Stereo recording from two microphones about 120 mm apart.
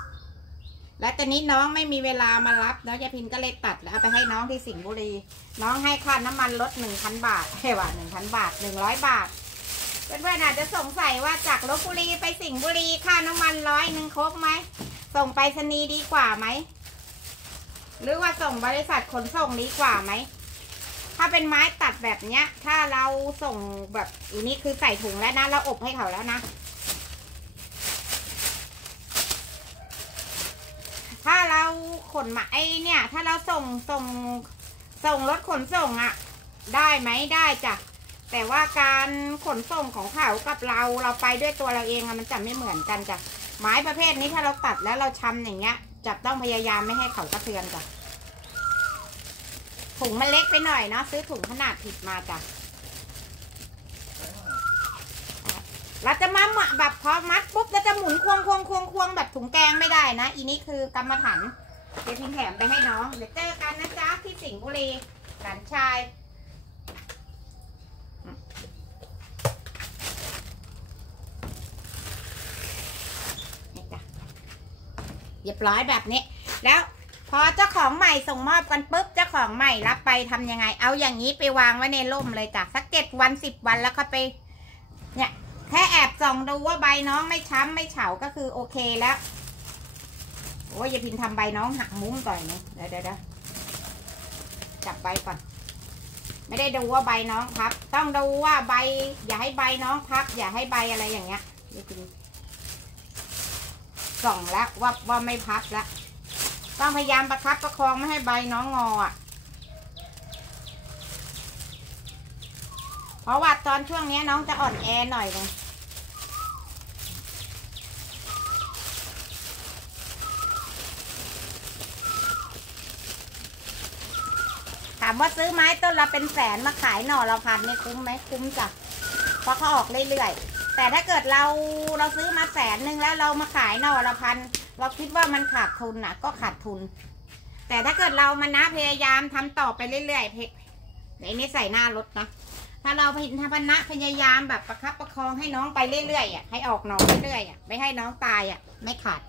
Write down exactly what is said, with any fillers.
แล้วตอนนี้น้องไม่มีเวลามารับน้องยายพินก็เลยตัดแล้วเอาไปให้น้องที่สิงห์บุรีน้องให้ค่าน้ำมันลดหนึ่งพันบาทเฮ้ยว่าหนึ่งพันบาทหนึ่งร้อยบาทเพื่อนๆอาจจะสงสัยว่าจากลพบุรีไปสิงห์บุรีค่าน้ำมันร้อยหนึ่งครบไหมส่งไปรษณีย์ดีกว่าไหมหรือว่าส่งบริษัทขนส่งดีกว่าไหมถ้าเป็นไม้ตัดแบบเนี้ยถ้าเราส่งแบบอันนี้คือใส่ถุงแล้วนะเราอบให้เขาแล้วนะถ้าเราขนมาไอเนี่ยถ้าเราส่งส่งส่งรถขนส่งอะได้ไหมได้จ้ะแต่ว่าการขนส่งของเขากับเราเราไปด้วยตัวเราเองอะมันจะไม่เหมือนกันจ้ะไม้ประเภทนี้ถ้าเราตัดแล้วเราชำอย่างเงี้ยจะต้องพยายามไม่ให้เขากระเทือนจ้ะถุงมันเล็กไปหน่อยเนาะซื้อถุงขนาดผิดมาจ้ะเราจะมาแบบพอมัดปุ๊บเราจะหมุนควงควงควงควงแบบถุงแกงไม่ได้นะอีนี้คือกรรมฐานเดี๋ยวพิมพ์แถมไปให้น้องเดี๋ยวเจอกันนะจ๊ะที่สิงห์บุรีหลานชายนี่จ้ะเรียบร้อยแบบนี้แล้วพอเจ้าของใหม่ส่งมอบกันปุ๊บเจ้าของใหม่รับไปทำยังไงเอาอย่างนี้ไปวางไว้ในร่มเลยจ้ะสักเจ็ดวันสิบวันแล้วก็ไปเนี่ยแค่แอบส่องดูว่าใบน้องไม่ช้ำไม่เฉาก็คือโอเคแล้วโอ้ยยายพินทำใบน้องหักมุ้งต่อยเนี่ยเดี๋ยวเดี๋ยวจับใบก่อนไม่ได้ดูว่าใบน้องพับต้องดูว่าใบอย่าให้ใบน้องพับอย่าให้ใบอะไรอย่างเงี้ยยายพินส่องแล้วว่าว่าไม่พับแล้วต้องพยายามประคับประคองไม่ให้ใบน้องงออ่ะเพราะว่าตอนช่วงนี้น้องจะอ่อนแอหน่อยเลยถามว่าซื้อไม้ต้นละเป็นแสนมาขายหน่อละพันเนี่ยคุ้มไหมคุ้มจ้ะเพราะเขาออกเรื่อยๆแต่ถ้าเกิดเราเราซื้อมาแสนหนึ่งแล้วเรามาขายหน่อละพันเราคิดว่ามันขาดทุนนะก็ขาดทุนแต่ถ้าเกิดเรามานะพยายามทำต่อไปเรื่อยๆเพกในนี้ใส่หน้ารถนะถ้าเราพยายามพยายามแบบประคับประคองให้น้องไปเรื่อยๆอ่ะให้ออกหน่อเรื่อยๆอ่ะไม่ให้น้องตายอ่ะไม่ขาด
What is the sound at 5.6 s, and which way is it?
A woman's voice, 25° left (ahead or behind).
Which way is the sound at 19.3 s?
15° left (ahead or behind).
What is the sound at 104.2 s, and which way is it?
Speech, 5° right (ahead or behind).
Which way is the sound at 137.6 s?
20° left (ahead or behind).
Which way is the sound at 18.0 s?
5° left (ahead or behind).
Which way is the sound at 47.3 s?
10° left (ahead or behind).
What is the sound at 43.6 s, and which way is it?
Speech, 20° left (ahead or behind).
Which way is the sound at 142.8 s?
40° left (ahead or behind).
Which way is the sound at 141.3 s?
20° left (ahead or behind).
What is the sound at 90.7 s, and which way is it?
Speech, 15° left (ahead or behind).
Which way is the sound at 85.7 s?
15° left (ahead or behind).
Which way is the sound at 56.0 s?
20° left (ahead or behind).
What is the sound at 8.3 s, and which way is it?
A woman's voice, 15° left (ahead or behind).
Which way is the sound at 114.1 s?
20° left (ahead or behind).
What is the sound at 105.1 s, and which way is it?
Speech, 5° left (ahead or behind).